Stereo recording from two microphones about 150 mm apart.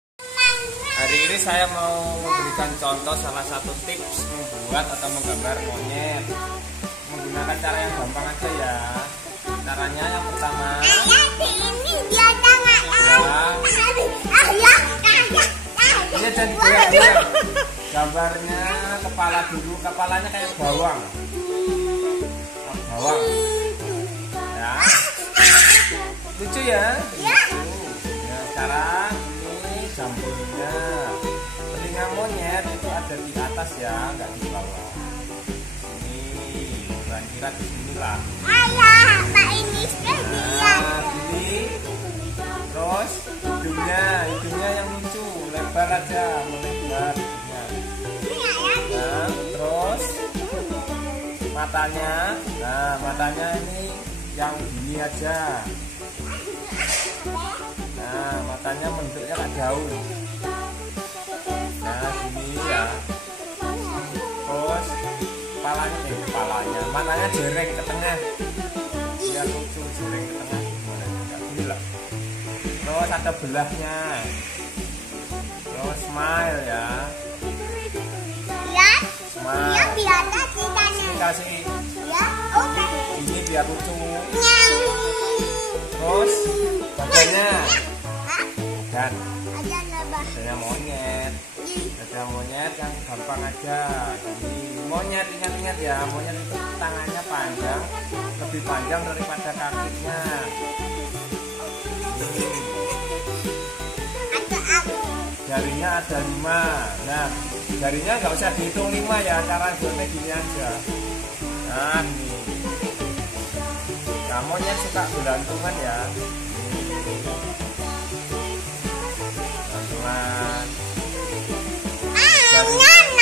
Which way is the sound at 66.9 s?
15° left (ahead or behind).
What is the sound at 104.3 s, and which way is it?
Music, 5° right (ahead or behind).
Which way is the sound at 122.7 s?
15° right (ahead or behind).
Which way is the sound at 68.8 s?
Centre (ahead or behind).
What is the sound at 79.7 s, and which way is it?
Speech, 5° right (ahead or behind).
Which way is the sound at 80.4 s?
5° right (ahead or behind).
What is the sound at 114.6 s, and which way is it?
Speech, centre (ahead or behind).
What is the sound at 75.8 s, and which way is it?
Speech, 10° left (ahead or behind).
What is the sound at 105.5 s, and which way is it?
Speech, 10° left (ahead or behind).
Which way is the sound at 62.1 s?
5° left (ahead or behind).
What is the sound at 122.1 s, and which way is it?
Cat, 20° right (ahead or behind).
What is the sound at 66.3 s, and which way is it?
Music, 5° left (ahead or behind).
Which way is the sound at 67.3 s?
Centre (ahead or behind).